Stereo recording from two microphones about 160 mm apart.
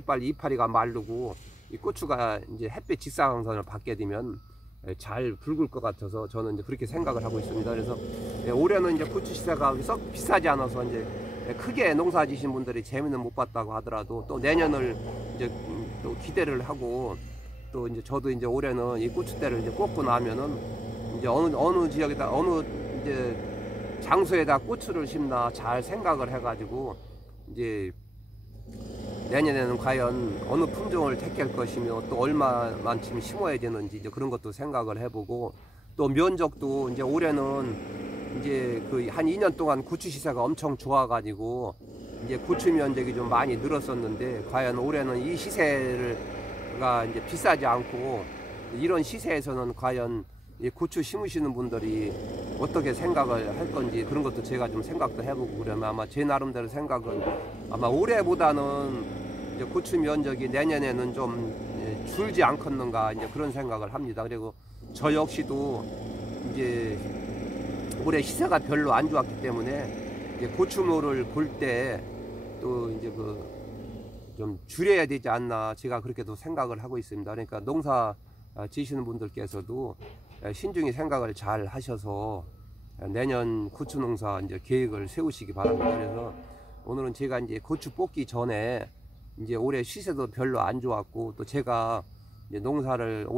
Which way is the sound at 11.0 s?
55° left (ahead or behind).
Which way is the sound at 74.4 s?
Centre (ahead or behind).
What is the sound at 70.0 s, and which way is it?
Vehicle, 55° left (ahead or behind).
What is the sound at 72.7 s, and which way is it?
Speech, centre (ahead or behind).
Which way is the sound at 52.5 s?
Centre (ahead or behind).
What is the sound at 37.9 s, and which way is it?
Vehicle, 55° left (ahead or behind).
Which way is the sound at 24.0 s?
Centre (ahead or behind).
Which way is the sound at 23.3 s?
55° left (ahead or behind).